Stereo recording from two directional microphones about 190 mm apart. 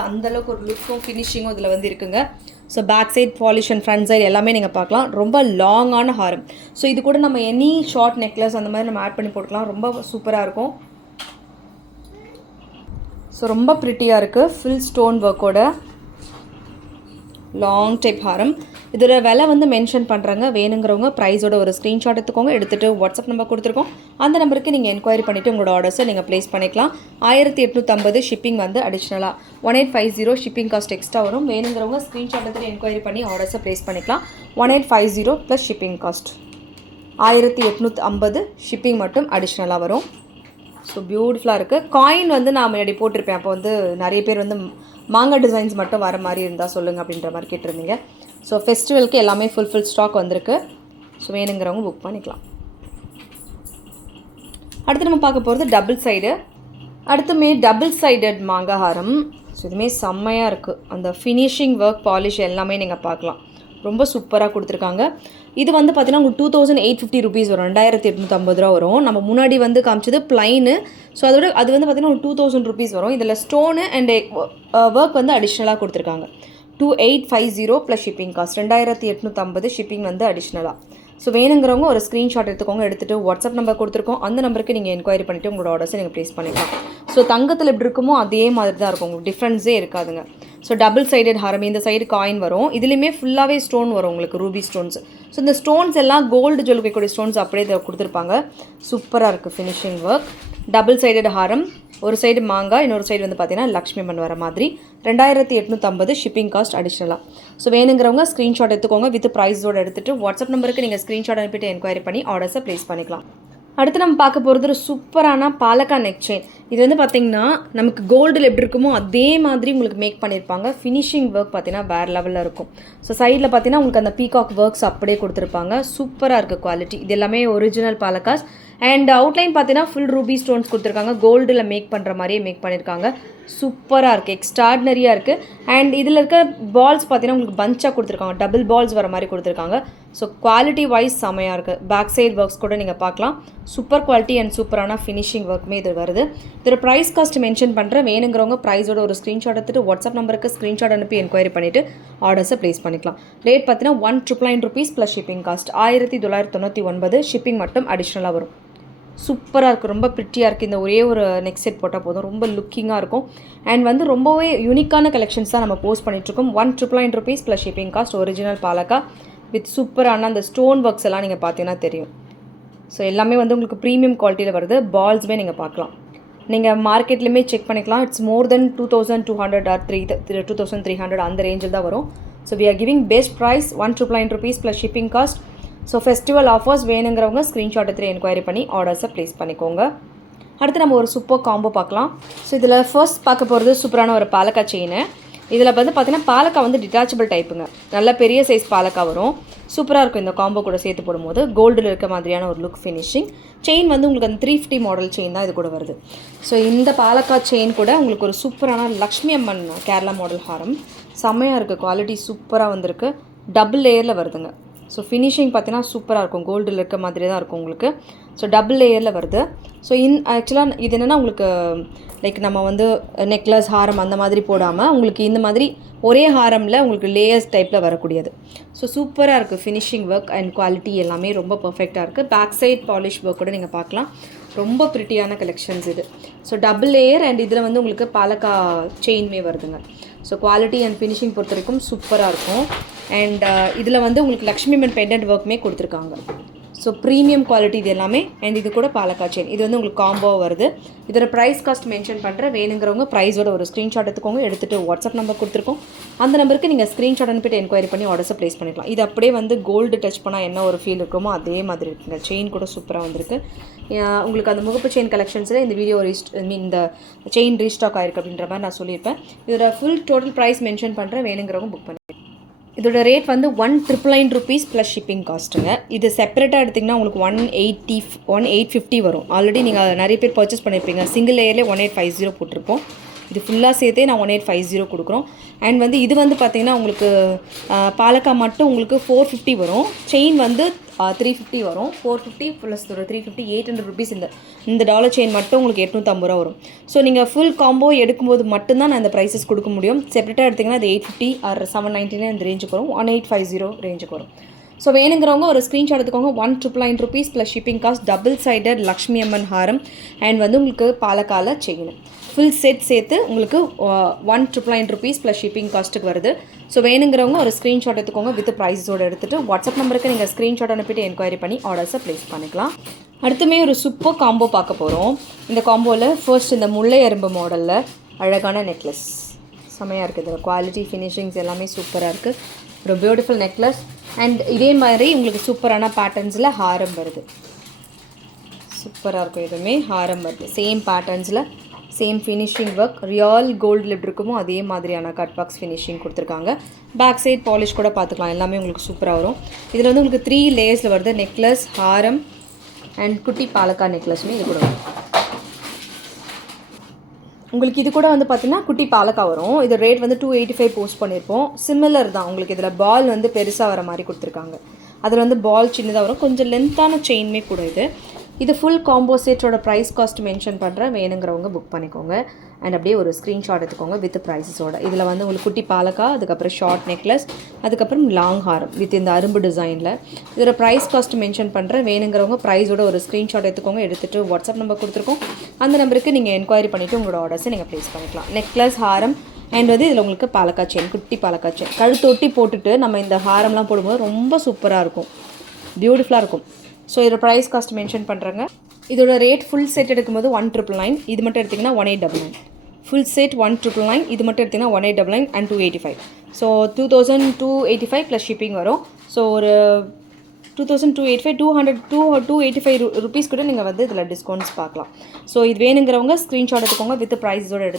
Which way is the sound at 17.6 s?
25° right (ahead or behind).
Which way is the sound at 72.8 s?
15° right (ahead or behind).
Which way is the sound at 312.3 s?
30° right (ahead or behind).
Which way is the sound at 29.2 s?
10° left (ahead or behind).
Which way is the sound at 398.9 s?
25° right (ahead or behind).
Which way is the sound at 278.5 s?
45° right (ahead or behind).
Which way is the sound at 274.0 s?
30° right (ahead or behind).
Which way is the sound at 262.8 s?
45° right (ahead or behind).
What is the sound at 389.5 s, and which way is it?
Speech, 35° right (ahead or behind).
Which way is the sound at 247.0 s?
50° right (ahead or behind).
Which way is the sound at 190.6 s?
30° right (ahead or behind).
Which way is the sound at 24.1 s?
25° right (ahead or behind).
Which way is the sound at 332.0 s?
35° right (ahead or behind).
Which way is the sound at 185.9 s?
15° right (ahead or behind).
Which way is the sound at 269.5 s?
45° right (ahead or behind).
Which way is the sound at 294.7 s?
40° right (ahead or behind).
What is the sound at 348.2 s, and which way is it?
A woman's voice, 30° right (ahead or behind).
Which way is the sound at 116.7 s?
25° right (ahead or behind).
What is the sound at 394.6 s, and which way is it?
Speech, 45° right (ahead or behind).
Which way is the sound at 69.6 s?
45° right (ahead or behind).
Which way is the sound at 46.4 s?
15° right (ahead or behind).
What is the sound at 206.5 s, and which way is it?
A woman's voice, 45° right (ahead or behind).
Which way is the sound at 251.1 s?
50° right (ahead or behind).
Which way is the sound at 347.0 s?
35° right (ahead or behind).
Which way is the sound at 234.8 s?
50° right (ahead or behind).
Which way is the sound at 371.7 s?
45° right (ahead or behind).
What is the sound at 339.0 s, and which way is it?
Speech, 20° right (ahead or behind).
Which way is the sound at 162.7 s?
10° right (ahead or behind).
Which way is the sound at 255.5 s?
40° right (ahead or behind).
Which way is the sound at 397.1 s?
20° right (ahead or behind).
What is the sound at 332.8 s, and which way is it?
A woman's voice, 55° right (ahead or behind).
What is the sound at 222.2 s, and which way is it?
A woman's voice, 35° right (ahead or behind).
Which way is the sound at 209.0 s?
20° right (ahead or behind).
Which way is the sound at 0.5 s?
50° right (ahead or behind).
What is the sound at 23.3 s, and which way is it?
Speech, 45° right (ahead or behind).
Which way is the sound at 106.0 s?
35° right (ahead or behind).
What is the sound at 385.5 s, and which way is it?
A woman's voice, 50° right (ahead or behind).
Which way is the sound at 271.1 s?
10° right (ahead or behind).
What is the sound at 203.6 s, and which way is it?
A woman's voice, 35° right (ahead or behind).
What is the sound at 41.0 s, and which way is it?
A woman's voice, 10° right (ahead or behind).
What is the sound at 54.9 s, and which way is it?
A woman's voice, 25° right (ahead or behind).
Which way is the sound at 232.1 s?
55° right (ahead or behind).